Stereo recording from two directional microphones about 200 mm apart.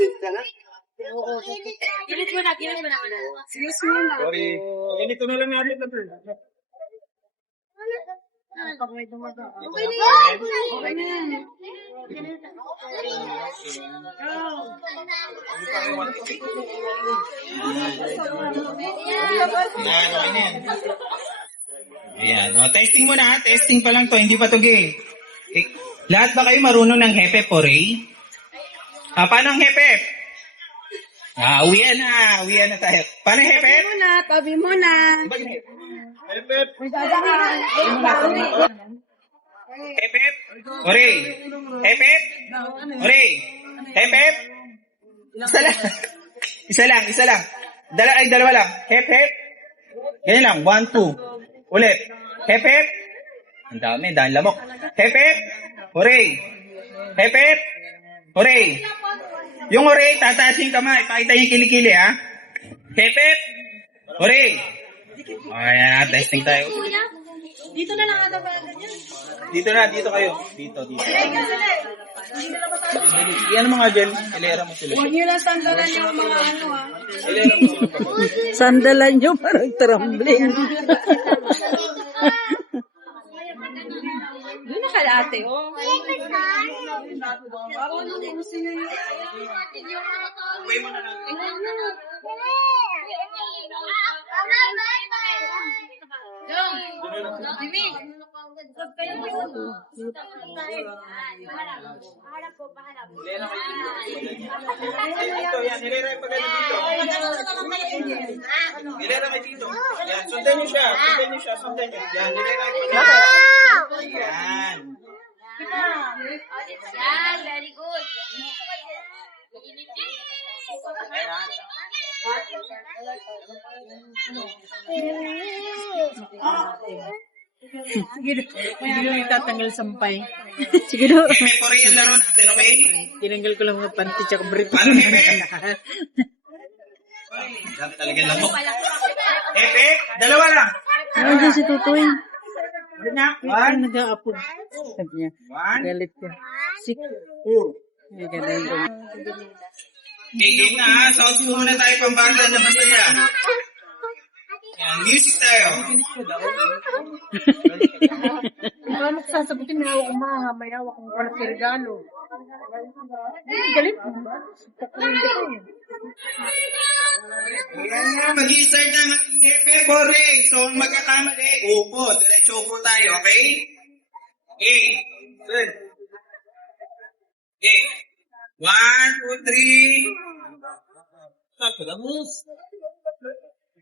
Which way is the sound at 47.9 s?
15° right (ahead or behind).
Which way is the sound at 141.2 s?
15° left (ahead or behind).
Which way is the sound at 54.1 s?
15° right (ahead or behind).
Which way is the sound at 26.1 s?
15° right (ahead or behind).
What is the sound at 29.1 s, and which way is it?
A man's voice, centre (ahead or behind).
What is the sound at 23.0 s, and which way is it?
A woman's voice, 20° left (ahead or behind).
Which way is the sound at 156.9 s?
10° left (ahead or behind).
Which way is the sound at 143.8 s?
55° left (ahead or behind).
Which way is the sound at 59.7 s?
5° right (ahead or behind).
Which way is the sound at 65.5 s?
10° right (ahead or behind).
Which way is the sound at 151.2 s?
50° right (ahead or behind).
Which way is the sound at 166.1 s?
50° right (ahead or behind).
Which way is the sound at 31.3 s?
10° left (ahead or behind).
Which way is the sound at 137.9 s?
Centre (ahead or behind).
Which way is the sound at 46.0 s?
10° right (ahead or behind).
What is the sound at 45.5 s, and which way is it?
A man's voice, 10° right (ahead or behind).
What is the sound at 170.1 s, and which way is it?
A man's voice, 15° right (ahead or behind).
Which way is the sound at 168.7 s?
45° right (ahead or behind).